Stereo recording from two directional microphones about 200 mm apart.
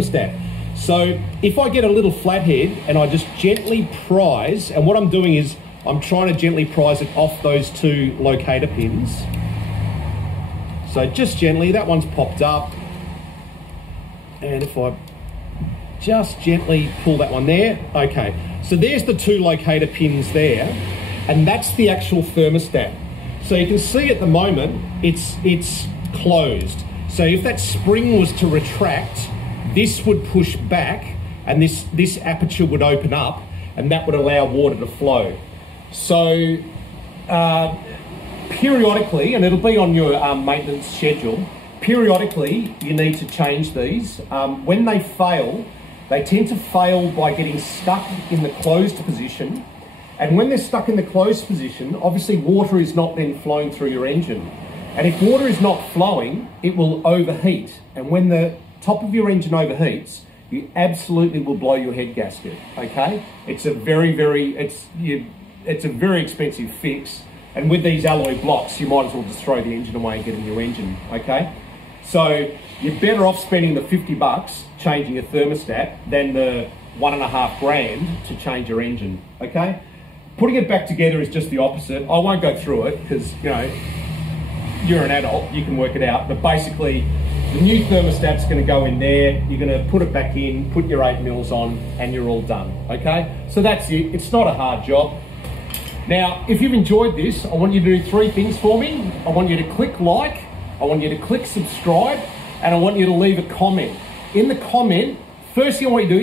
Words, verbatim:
that. So if I get a little flathead and I just gently prise, and what I'm doing is I'm trying to gently prise it off those two locator pins. So just gently, that one's popped up. And if I just gently pull that one there, okay. So there's the two locator pins there, and that's the actual thermostat. So you can see at the moment, it's, it's closed. So if that spring was to retract, this would push back and this, this aperture would open up and that would allow water to flow. So uh, periodically, and it'll be on your um, maintenance schedule, periodically you need to change these. Um, when they fail, they tend to fail by getting stuck in the closed position. And when they're stuck in the closed position, obviously water is not then flowing through your engine. And if water is not flowing, it will overheat. And when the top of your engine overheats, you absolutely will blow your head gasket, okay? It's a very, very, it's, you, it's a very expensive fix. And with these alloy blocks, you might as well just throw the engine away and get a new engine, okay? So you're better off spending the fifty bucks changing a thermostat than the one and a half grand to change your engine, okay? Putting it back together is just the opposite. I won't go through it because, you know, you're an adult, you can work it out. But basically, the new thermostat's going to go in there, you're going to put it back in, put your eight mils on, and you're all done, okay? So that's it. It's not a hard job. Now, if you've enjoyed this, I want you to do three things for me. I want you to click like, I want you to click subscribe, and I want you to leave a comment. In the comment, first thing I want you to do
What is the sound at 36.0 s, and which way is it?
Speech, 25° left (ahead or behind).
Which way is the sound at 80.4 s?
5° left (ahead or behind).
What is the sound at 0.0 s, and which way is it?
Speech, 30° left (ahead or behind).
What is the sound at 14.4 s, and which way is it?
Speech, 40° left (ahead or behind).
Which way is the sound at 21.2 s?
40° left (ahead or behind).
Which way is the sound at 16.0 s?
40° left (ahead or behind).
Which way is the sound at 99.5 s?
10° left (ahead or behind).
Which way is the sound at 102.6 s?
10° left (ahead or behind).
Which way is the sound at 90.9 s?
15° left (ahead or behind).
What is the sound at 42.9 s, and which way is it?
Speech, 15° left (ahead or behind).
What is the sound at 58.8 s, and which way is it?
Speech, 10° left (ahead or behind).